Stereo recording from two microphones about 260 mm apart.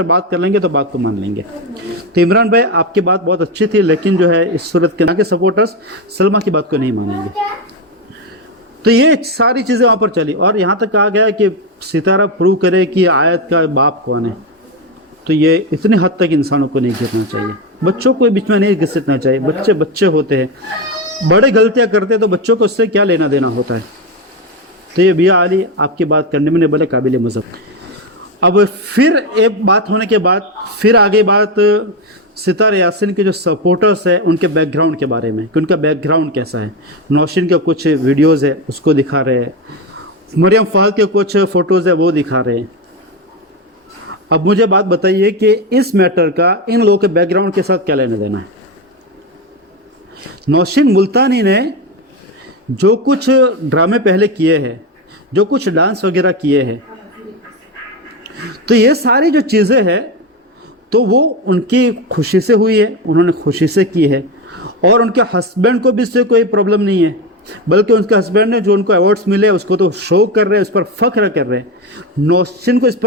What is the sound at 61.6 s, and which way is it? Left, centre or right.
A man's voice, right.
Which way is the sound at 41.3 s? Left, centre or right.
Right.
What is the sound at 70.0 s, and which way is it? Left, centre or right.
Speech, right.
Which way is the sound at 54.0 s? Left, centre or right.
Right.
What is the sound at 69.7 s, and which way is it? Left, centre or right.
A man's voice, right.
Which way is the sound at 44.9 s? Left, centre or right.
Right.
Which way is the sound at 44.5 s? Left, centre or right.
Right.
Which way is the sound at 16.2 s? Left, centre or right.
Right.